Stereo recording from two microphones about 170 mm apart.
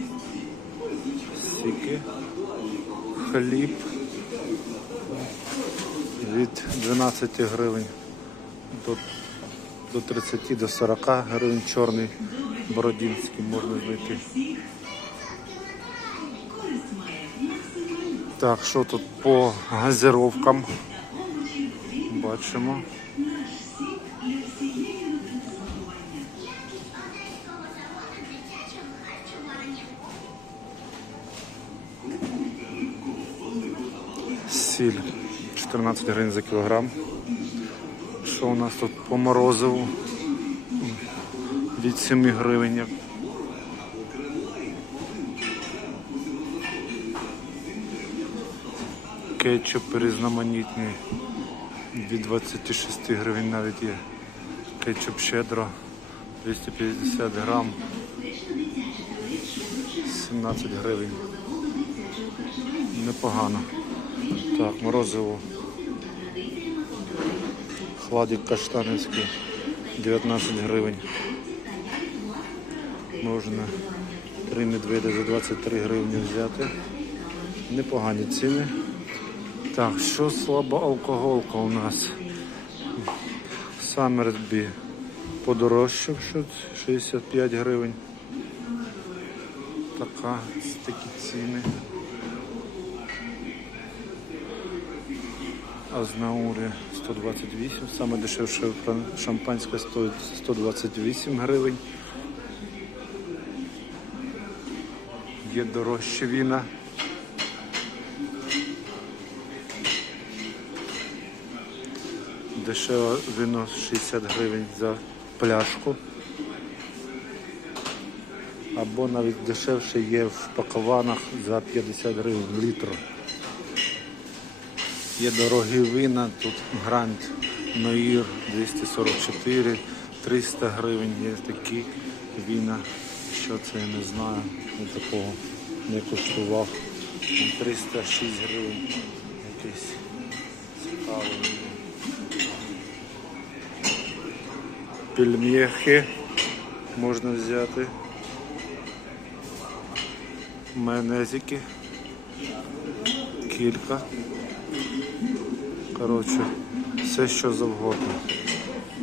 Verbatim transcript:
Скільки? Хліб від дванадцяти гривень до, до тридцяти, до сорока гривень. Чорний бородінський можна знайти. Так, що тут по газировкам? Бачимо. Сіль чотирнадцять гривень за кілограм. Що у нас тут по морозиву? Від семи гривень. Кетчуп різноманітний. Від двадцяти шести гривень навіть є. Кетчуп щедро. двісті п'ятдесят грам. сімнадцять гривень. Непогано. Так, морозиво. Хладик каштанівський. дев'ятнадцять гривень. Можна три медведя за двадцять три гривні взяти. Непогані ціни. Так, що слабоалкоголка у нас? Саммерсбі подорожчав, шістдесят п'ять гривень. Така, такі ціни. Азнаурі сто двадцять вісім, саме дешевше шампанське стоїть сто двадцять вісім гривень. Є дорожче віна. Дешеве вино шістдесят гривень за пляшку. Або навіть дешевше є в пакованах за п'ятдесят гривень літр. Є дорогі вина, тут Гранд Ноїр двісті сорок чотири, триста гривень, є такі вина, що це я не знаю, я такого не куштував. триста шість гривень, якийсь цікавий. Пельмехи можна взяти, майонезики, кілька. Коротше, все що завгодно.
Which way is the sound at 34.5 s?
20° right (ahead or behind).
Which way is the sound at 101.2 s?
10° right (ahead or behind).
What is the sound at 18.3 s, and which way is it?
Speech, 25° right (ahead or behind).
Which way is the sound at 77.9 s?
25° right (ahead or behind).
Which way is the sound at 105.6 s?
10° right (ahead or behind).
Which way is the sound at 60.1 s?
20° right (ahead or behind).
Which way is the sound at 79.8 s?
15° right (ahead or behind).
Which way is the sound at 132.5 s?
30° right (ahead or behind).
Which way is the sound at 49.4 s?
10° right (ahead or behind).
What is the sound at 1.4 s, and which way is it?
Music, 10° right (ahead or behind).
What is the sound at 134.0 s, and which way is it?
Speech, 30° right (ahead or behind).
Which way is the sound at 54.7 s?
10° right (ahead or behind).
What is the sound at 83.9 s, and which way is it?
A man's voice, 10° right (ahead or behind).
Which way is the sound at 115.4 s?
10° right (ahead or behind).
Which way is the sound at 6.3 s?
20° right (ahead or behind).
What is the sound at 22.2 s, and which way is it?
Speech, 5° right (ahead or behind).